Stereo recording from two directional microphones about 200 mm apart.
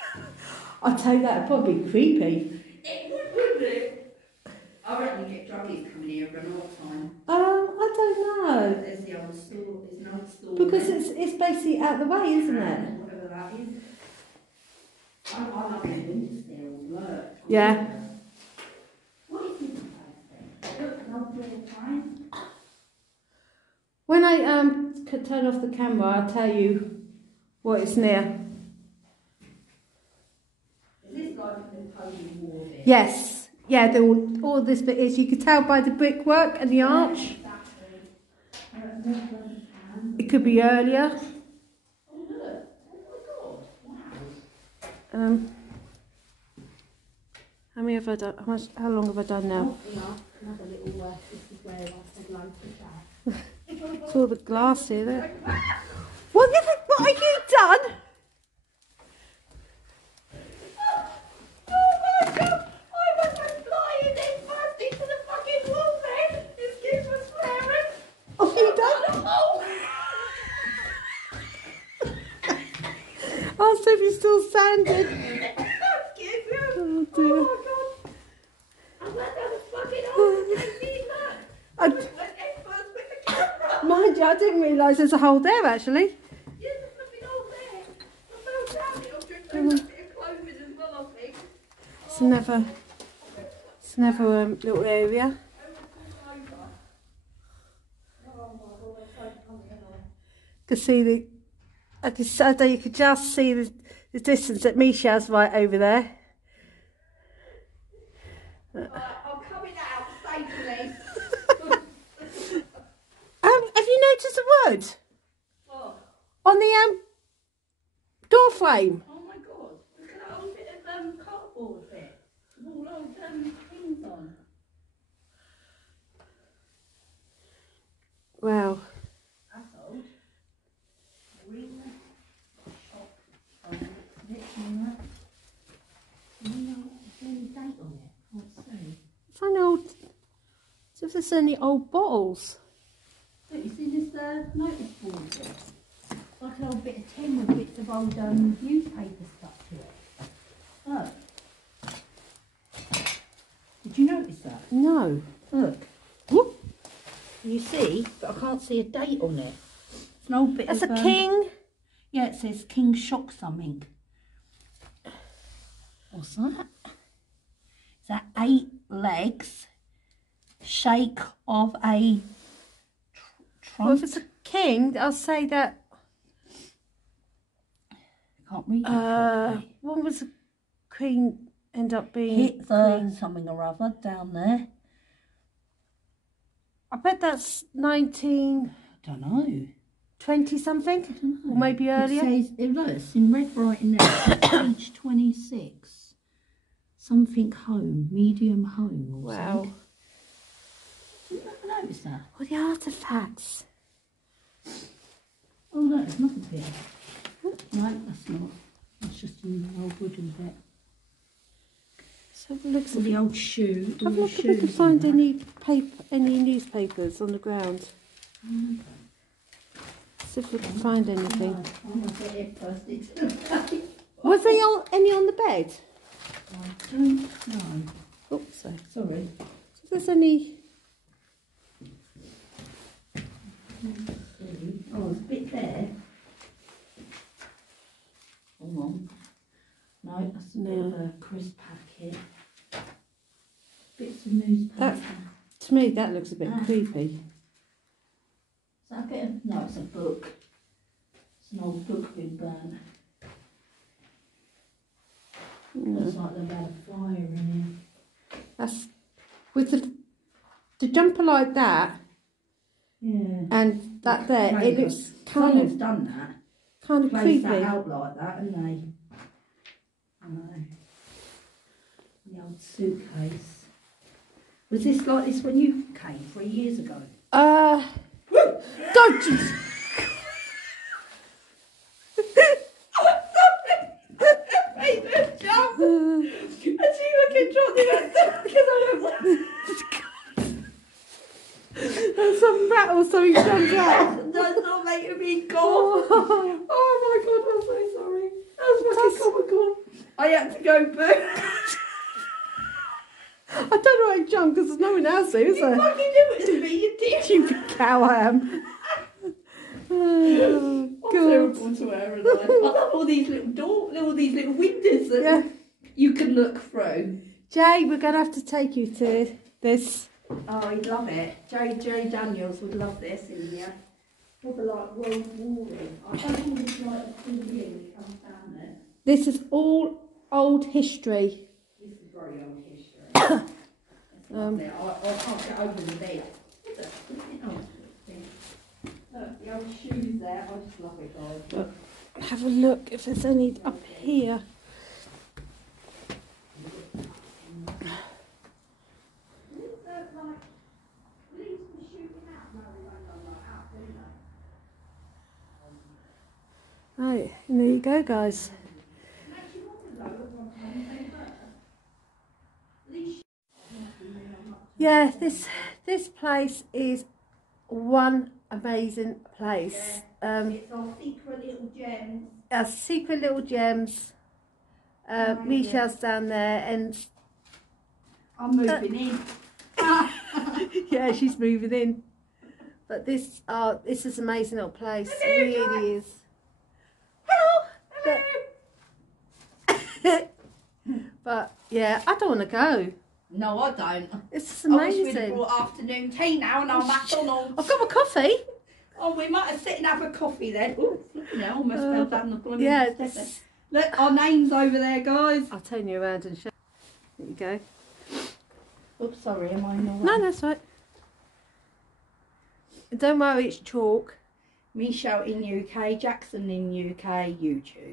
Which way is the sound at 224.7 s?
35° right (ahead or behind).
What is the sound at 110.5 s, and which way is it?
Chuckle, 10° right (ahead or behind).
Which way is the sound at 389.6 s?
5° left (ahead or behind).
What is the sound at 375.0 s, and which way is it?
A woman's voice, 5° left (ahead or behind).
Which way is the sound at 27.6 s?
20° right (ahead or behind).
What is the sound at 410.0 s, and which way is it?
A woman's voice, centre (ahead or behind).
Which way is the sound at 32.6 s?
15° right (ahead or behind).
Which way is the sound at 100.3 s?
20° right (ahead or behind).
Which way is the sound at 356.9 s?
15° right (ahead or behind).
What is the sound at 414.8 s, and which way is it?
A woman's voice, 40° right (ahead or behind).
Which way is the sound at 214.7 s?
30° right (ahead or behind).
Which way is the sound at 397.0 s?
Centre (ahead or behind).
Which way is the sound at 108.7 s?
10° right (ahead or behind).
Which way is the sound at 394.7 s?
Centre (ahead or behind).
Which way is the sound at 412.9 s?
Centre (ahead or behind).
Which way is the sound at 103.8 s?
15° right (ahead or behind).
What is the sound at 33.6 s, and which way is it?
A woman's voice, 10° right (ahead or behind).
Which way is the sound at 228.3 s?
20° right (ahead or behind).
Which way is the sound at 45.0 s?
15° right (ahead or behind).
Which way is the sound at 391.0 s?
Centre (ahead or behind).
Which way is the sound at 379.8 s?
5° left (ahead or behind).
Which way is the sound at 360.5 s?
5° right (ahead or behind).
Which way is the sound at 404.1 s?
40° right (ahead or behind).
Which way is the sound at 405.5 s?
5° right (ahead or behind).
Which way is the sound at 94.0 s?
20° right (ahead or behind).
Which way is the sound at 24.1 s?
20° right (ahead or behind).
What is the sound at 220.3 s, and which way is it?
A woman's voice, 25° right (ahead or behind).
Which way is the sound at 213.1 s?
60° left (ahead or behind).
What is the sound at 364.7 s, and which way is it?
A woman's voice, 10° left (ahead or behind).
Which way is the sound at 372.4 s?
10° left (ahead or behind).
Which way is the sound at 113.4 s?
25° right (ahead or behind).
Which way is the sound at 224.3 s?
10° right (ahead or behind).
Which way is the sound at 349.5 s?
20° right (ahead or behind).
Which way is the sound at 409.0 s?
35° right (ahead or behind).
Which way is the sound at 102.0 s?
15° right (ahead or behind).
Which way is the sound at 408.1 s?
Centre (ahead or behind).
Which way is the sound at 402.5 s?
Centre (ahead or behind).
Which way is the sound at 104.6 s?
10° right (ahead or behind).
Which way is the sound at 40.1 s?
10° right (ahead or behind).